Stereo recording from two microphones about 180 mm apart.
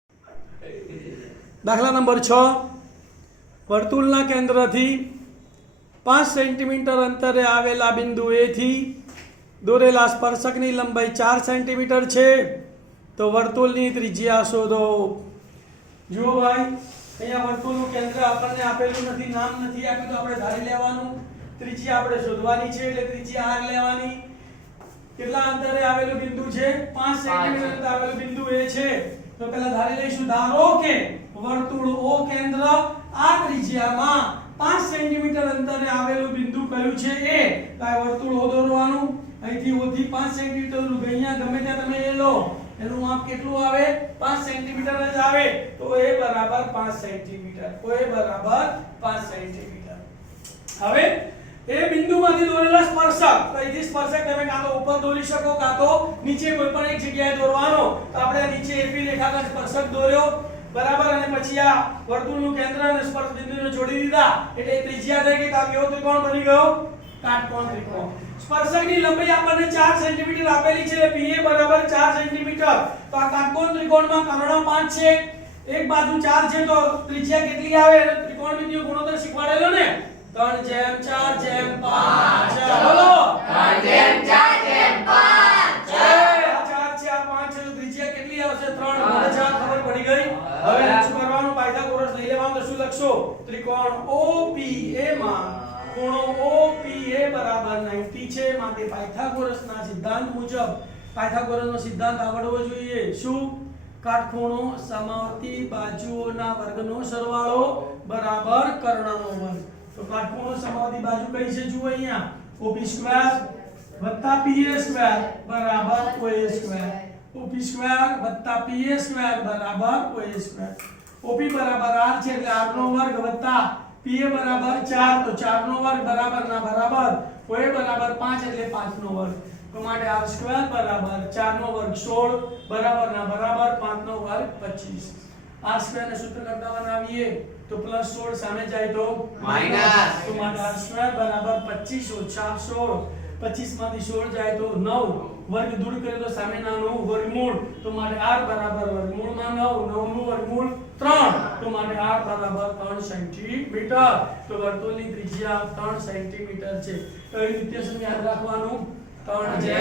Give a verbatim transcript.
દાખલા નંબર છ, વર્તુળના કેન્દ્રથી પાંચ સેન્ટીમીટર અંતરે આવેલા બિંદુ એથી દોરેલા સ્પર્શકની લંબાઈ ચાર સેન્ટીમીટર છે, તો વર્તુળની ત્રિજ્યા શોધો. જુઓ ભાઈ, અહીંયા વર્તુળનું કેન્દ્ર આપણને આપેલું નથી, નામ નથી આપ્યું, તો આપણે ધારી લેવાનું. ત્રિજ્યા આપણે શોધવાની છે એટલે ત્રિજ્યા આર લેવાની. કેટલા અંતરે આવેલું બિંદુ છે? પાંચ સેન્ટીમીટર અંતરે આવેલું બિંદુ એ છે, તો પહેલા ધારી લઈશું. ધારો કે વર્તુળ ઓ કેન્દ્ર આ ત્રિજ્યામાં પાંચ સેન્ટીમીટર અંતરે આવેલું બિંદુ કયું છે? એ. તો આ વર્તુળ ઓ દોરવાનું. અહીંથી ઓ થી પાંચ સેન્ટીમીટર દૂર, અહીંયા ગમે ત્યાં તમે એ લો, એનું માપ કેટલું આવે? પાંચ સેન્ટીમીટર જ આવે. તો એ બરાબર પાંચ સેન્ટીમીટર. તો એ બરાબર પાંચ સેન્ટીમીટર. હવે એ બિંદુમાંથી દોરેલા સ્પર્શક, તો અહીંથી સ્પર્શક તમે કાં તો ઉપર દોરી શકો કાં તો નીચે કોઈ પણ એક જગ્યાએ દોરવાનો. તો આપણે નીચે એપી રેખા પર સ્પર્શક દોર્યો, બરાબર, અને પછી આ વર્તુળનું કેન્દ્ર અને સ્પર્શ બિંદુને જોડી દીધા એટલે ત્રિજ્યા થઈ ગઈ. તો કેવો ત્રિકોણ બની ગયો? કાટકોણ ત્રિકોણ. સ્પર્શકની લંબાઈ આપણને ચાર સેન્ટીમીટર આપેલી છે, પીએ બરાબર ચાર સેન્ટીમીટર. તો આ કાટકોણ ત્રિકોણમાં કર્ણ પાંચ છે, એક બાજુ ચાર છે, તો ત્રિજ્યા કેટલી આવે? ત્રિકોણમિતિય ગુણોત્તર શીખવાડેલો ને, ત્રણ જેમ ચાર જેમ પાંચ. બોલો, ત્રણ જેમ ચાર જેમ પાંચ. આ ચાર છે, આ પાંચ છે, તો ત્રિજ્યા કેટલી આવશે? ત્રણ. ચાર ખબર પડી ગઈ. હવે શું કરવાનું? પાયથાગોરસ લઈ લેવાનું. તો શું લખશો? ત્રિકોણ ઓપી એમાં ખૂણો ઓપી એ બરાબર નવ્વદ છે, માટે પાયથાગોરસના સિદ્ધાંત મુજબ, પાયથાગોરસનો સિદ્ધાંત આવડવો જોઈએ. શું? કાટખૂણો સમાવતી બાજુઓના વર્ગનો સરવાળો બરાબર કર્ણનો વર્ગ. તો કાટખૂણો સમાવતી બાજુ કઈ છે? જુઓ અહીંયા, ઓપી સ્ક્વેર વત્તા પીએ સ્ક્વેર બરાબર ઓએ સ્ક્વેર. ઓપી સ્ક્વેર વત્તા પીએ સ્ક્વેર બરાબર ઓએ સ્ક્વેર. ઓપી બરાબર આર છે એટલે આર નો વર્ગ વત્તા પીએ બરાબર ચાર, તો ચાર નો વર્ગ બરાબર ના બરાબર, ઓએ બરાબર પાંચ એટલે પાંચ નો વર્ગ. તો માટે આર સ્ક્વેર બરાબર ચાર નો વર્ગ સોળ બરાબર ના બરાબર પાંચ નો વર્ગ પચીસ. આર સ્ક્વેર ને સૂત્ર લખવાના આવીએ તો પ્લસ સોળ સામે જાય તો માઈનસ. તો માટે આર સ્ક્વેર બરાબર પચીસ ઓછા સોળ. પચીસ માંથી સોળ જાય તો નવ. વર્ગ દૂર કરીએ તો સામે નાનું વર્ગમૂળ. તો માટે આર બરાબર વર્ગમૂળ માં નવ. નવ નું વર્ગમૂળ ત્રણ. તો માટે આર બરાબર ત્રણ સેન્ટીમીટર. તો વર્તુળની ત્રિજ્યા ત્રણ સેન્ટીમીટર છે. તો એ નિત્યસમ યાદ રાખવાનું. ત્રણ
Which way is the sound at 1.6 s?
25° right (ahead or behind).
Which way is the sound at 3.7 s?
25° right (ahead or behind).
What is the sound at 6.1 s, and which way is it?
A man's voice, 25° right (ahead or behind).